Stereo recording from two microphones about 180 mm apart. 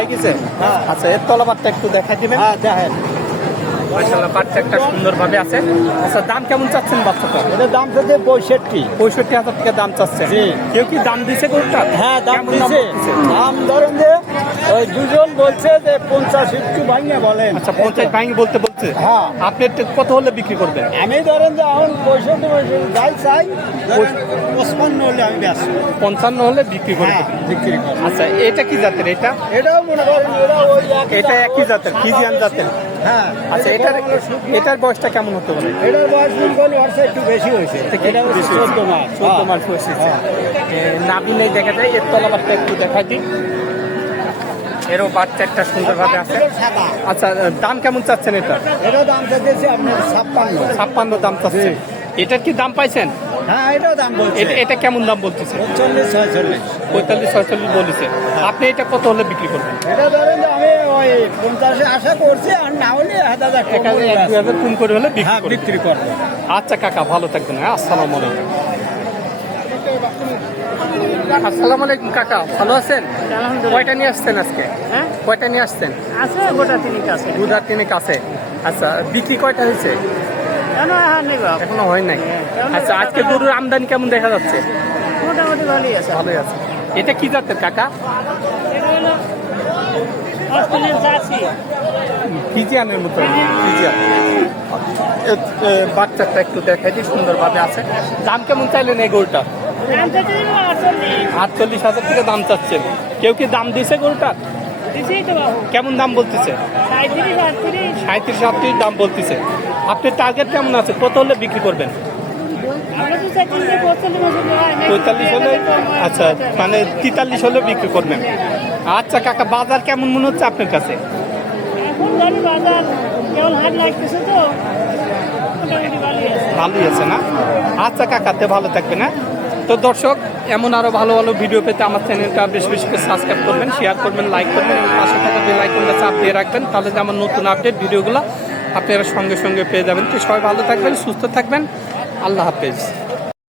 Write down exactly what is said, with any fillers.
আচ্ছা, এর তলাবারটা একটু দেখাই দিবেন। হ্যাঁ দেখেন, মাশাআল্লাহ পাটটা একটা সুন্দরভাবে আছে। আচ্ছা, দাম কেমন চাচ্ছেন বাচ্চাটা? এটার দাম চাচ্ছে পঁয়ষট্টি পঁয়ষট্টি হাজার টাকা দাম চাচ্ছে। কেউ কি দাম দিছে গরুটা? হ্যাঁ দাম দিছে। দাম ধরেন যে ওই দুজন বলছে যে পঞ্চাশ একটু ভাঙে বলেন। আচ্ছা, পঞ্চাশ ভাঙে বলতে বলছে। হ্যাঁ, আপনি কত হলে বিক্রি করবেন? আমি ধরেন যে এখন পঁয়ষট্টি যাই চাই, পঞ্চান্ন হলে আমি ব্যস্ত। পঞ্চান্ন হলে বিক্রি করবেন? বিক্রি করব। আচ্ছা, এটা কি জাতের? এটা এটাও মনে করেন এটা একই জাতের, ফিজিয়ান জাতের। হ্যাঁ। আচ্ছা, এটার এটার বয়সটা কেমন হতে পারে? এটার বয়স একটু বেশি হয়েছে, চোদ্দ মাস চোদ্দ মাস হয়েছে। নাভি নেই দেখা যায়। এর তলাবারটা একটু দেখা দিই। এরও বাচ্চা একটা সুন্দরভাবে আছে। আচ্ছা, দাম কেমন চাচ্ছেন এটা? এটাও দাম চাচ্ছি আপনার ছাপ্পান্ন ছাপ্পান্ন দাম চাচ্ছেন। এটার কি দাম পাইছেন? হ্যাঁ, এটাও দাম বলছে। এটা কেমন দাম বলতেছে? পঁয়তাল্লিশ ছয়চল্লিশ পঁয়তাল্লিশ ছয়চল্লিশ বলেছে। আপনি এটা কত হলে বিক্রি করবেন? এটা ধরেন যে আমি ওই পঞ্চাশে আশা করছি, আর না হলে এক হাজার কম করে হলে বিক্রি করবো। আচ্ছা কাকা, ভালো থাকবেন। হ্যাঁ, আসসালামু আলাইকুম। আসসালামু আলাইকুম কাকা, ভালো আছেন? কয়টা নিয়ে আসছেন আজকে? হ্যাঁ, কয়টা নিয়ে আসছেন? আছে গোটা তিনেক আছে। গোটা তিনেক আছে। আচ্ছা, বিক্রি কয়টা হয়েছে? এখনো হয় নাই। আচ্ছা, আজকে গরুর আমদানি কেমন দেখা যাচ্ছে? মোটামুটি ভালোই আছে। ভালোই আছে। এটা কি জাতের কাকা? ফিজিয়ানের মতো। ফিজিয়ান। বাচ্চাটা একটু দেখাই দিই, সুন্দরভাবে আছে। দাম কেমন চাইলেন এই গরুটা? আটচল্লিশ হাজার টাকা দাম চাচ্ছেন। কেউ কি দাম দিছে গরুটা? কেমন দাম বলতেছে? সাঁত্রিশ আটত্রিশ দাম বলতেছে। আপনার টার্গেট কেমন আছে? কত হলে বিক্রি করবেন? পঁয়তাল্লিশ হলে। আচ্ছা, মানে তেতাল্লিশ হলে বিক্রি করবেন। আচ্ছা কাকা, বাজার কেমন মনে হচ্ছে আপনার কাছে? ভালোই আছে না? আচ্ছা কাকা, তে ভালো থাকবে না? তো দর্শক, এমন আরো ভালো ভালো ভিডিও পেতে আমার চ্যানেলটা বেশি বেশি করে সাবস্ক্রাইব করবেন, শেয়ার করবেন, লাইক করবেন এবং পাশে থাকা বেল আইকনটা চাপ দিয়ে রাখবেন। তাহলে যে আমার নতুন আপডেট ভিডিওগুলো আপনারা সঙ্গে সঙ্গে পেয়ে যাবেন। তো সবাই ভালো থাকবেন, সুস্থ থাকবেন। আল্লাহ হাফেজ।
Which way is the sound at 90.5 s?
35° left (ahead or behind).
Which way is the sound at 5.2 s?
5° left (ahead or behind).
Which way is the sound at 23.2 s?
55° right (ahead or behind).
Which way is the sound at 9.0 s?
15° left (ahead or behind).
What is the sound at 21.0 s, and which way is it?
A man's voice, 40° right (ahead or behind).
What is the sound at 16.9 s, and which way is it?
A man's voice, 55° right (ahead or behind).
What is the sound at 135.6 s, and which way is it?
Speech, centre (ahead or behind).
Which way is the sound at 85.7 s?
20° left (ahead or behind).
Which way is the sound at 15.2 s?
5° left (ahead or behind).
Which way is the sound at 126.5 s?
Centre (ahead or behind).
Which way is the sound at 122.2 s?
45° left (ahead or behind).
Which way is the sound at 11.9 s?
30° right (ahead or behind).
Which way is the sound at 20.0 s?
10° right (ahead or behind).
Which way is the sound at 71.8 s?
15° left (ahead or behind).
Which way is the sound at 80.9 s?
20° left (ahead or behind).